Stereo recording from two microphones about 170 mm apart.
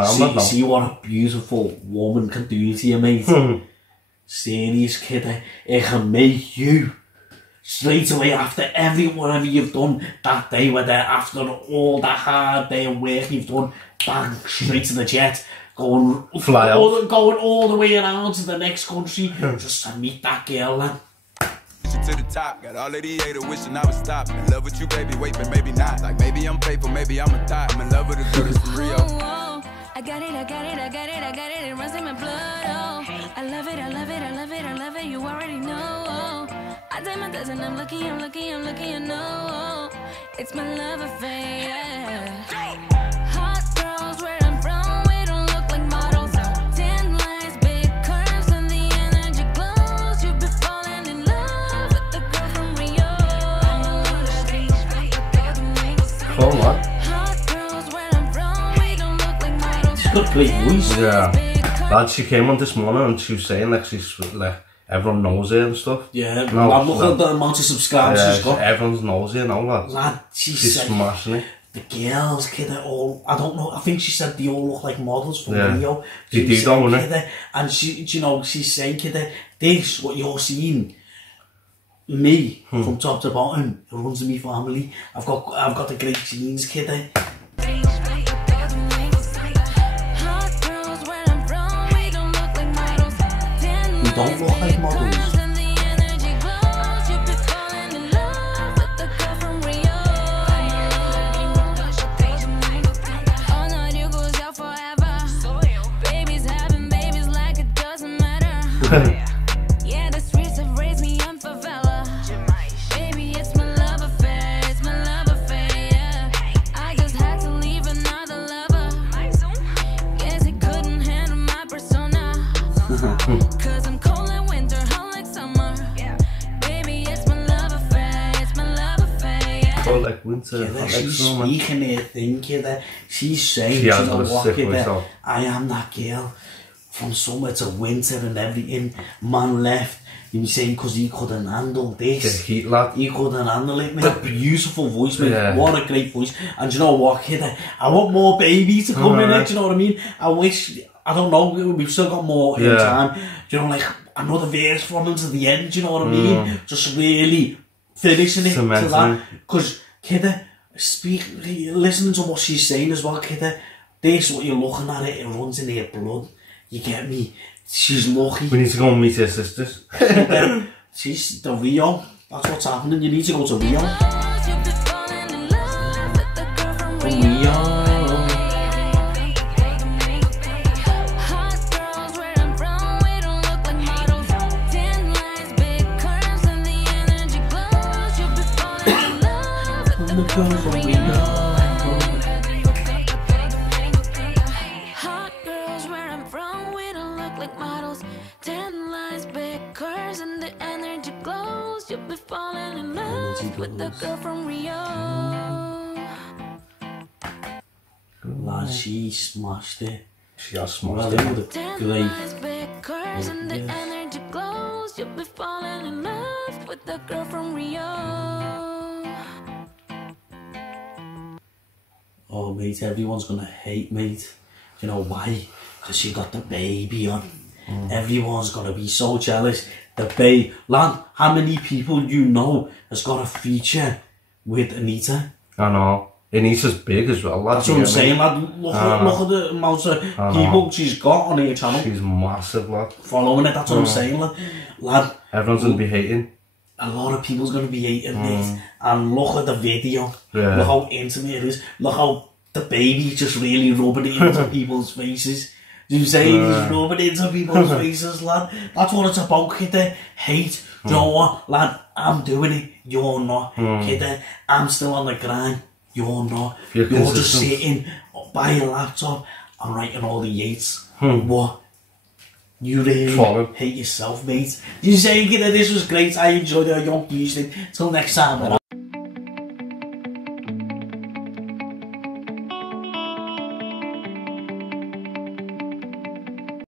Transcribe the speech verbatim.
See, see what a beautiful woman can do to you, mate. Hmm. Seeing these kids, it can make you straight away after every whatever you've done that day, whether after all the hard day of work you've done, bang, straight to the jet, going fly all, out. going all the way around to the next country just to meet that girl then. To the top, got all of the haters wishing I would stop. In love with you, baby, wait, but maybe not. Like maybe I'm faithful, maybe I'm a tie. I'm in love with the girls from Rio. Oh, I got it, I got it, I got it, I got it. It runs in my blood. Oh, I love it, I love it, I love it, I love it. You already know. Oh, I did my dozen. I'm lucky, I'm lucky, I'm lucky. I know it's my love affair. Yeah. Hot girls where I'm from, we don't look like models. Ten lines, big curves, and the energy glows. You've been falling in love with the girl from Rio. Oh, what? Hot girls where I'm from, we don't look like models. She's got great voice. Yeah. Lad, she came on this morning and she was saying like she's like everyone knows her and stuff. Yeah, no, I'm looking at the amount of subscribers yeah, she's got. Everyone knows her now, lad. Lad, she's, she's smashing it. The girls, kid, are all, I don't know, I think she said they all look like models from yeah. Rio. They do, don't they? And she, you know, she's saying, kid, this, what you're seeing, me, hmm. from top to bottom, it runs in my family. I've got, I've got the great genes, kid. Don't look like models. Yeah, the streets have raised me on favela. Baby, it's my love affair, it's my love affair, yeah. I just had to leave another lover. Guess he couldn't handle my persona. Cause I'm cold like winter, hot like summer. Yeah. Baby, it's my love affair, it's my love affair, yeah. Cold like winter, hot like summer. She's speaking her thing, kid. She's saying, she has got a sick voice. I am that girl. From summer to winter and everything. Man left. You were saying because he couldn't handle this. The heat, lad. He couldn't handle it, man. A beautiful voice, man. Yeah. What a great voice. And you know what, kid? I want more babies to come oh, in it, do you know what I mean? I wish, I don't know, we've still got more yeah. in time. Do you know, like another verse from him to the end, do you know what I mean? Mm. Just really finishing it Cementing. to that. Because, kid, speak, listening to what she's saying as well, kid, this, what you're looking at, it, it runs in her blood. You get me? She's lucky. We need to go and meet her sisters. She's the Rio. That's what's happening. You need to go to Rio. Rio. You'll be falling in love with the girl from Rio. Lad, she smashed it. She has smashed it. With a great big curves and the energy glows. You'll be falling in love with the girl from Rio. Oh, mate, everyone's gonna hate, mate. You know why? Because she got the baby on. Mm. Everyone's gonna be so jealous. The babe, lad, how many people you know has got a feature with Anita? I know. Anita's big as well, lad. That's what I'm saying, lad. Look, at, look at the amount of people she's got on her channel. She's massive, lad. Following it, that's what mm. I'm saying, lad. Lad. Everyone's going to be hating. A lot of people's going to be hating mm. it. And look at the video. Yeah. Look how intimate it is. Look how the baby just really rubbing it into people's faces. You say uh, he's rubbing into people's faces, lad. That's what it's about, kid. Hate. Do you know what, lad? I'm doing it. You're not, mm. kid. I'm still on the grind. You're not. You're, You're just sitting by your laptop and writing all the hates. Hmm. What? You really Follow. hate yourself, mate. You say, kid, this was great. I enjoyed it. I don't use it. Till next time.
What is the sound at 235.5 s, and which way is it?
Speech, 10° right (ahead or behind).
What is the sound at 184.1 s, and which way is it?
Music, centre (ahead or behind).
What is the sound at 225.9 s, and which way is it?
Speech, 30° left (ahead or behind).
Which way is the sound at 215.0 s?
Centre (ahead or behind).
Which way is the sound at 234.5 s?
20° left (ahead or behind).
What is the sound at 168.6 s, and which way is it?
Speech, 10° right (ahead or behind).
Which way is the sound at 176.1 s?
Centre (ahead or behind).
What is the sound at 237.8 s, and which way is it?
Speech, 25° left (ahead or behind).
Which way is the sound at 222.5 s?
20° left (ahead or behind).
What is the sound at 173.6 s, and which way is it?
Speech, centre (ahead or behind).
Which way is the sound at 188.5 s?
Centre (ahead or behind).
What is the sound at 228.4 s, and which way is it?
Speech, 20° left (ahead or behind).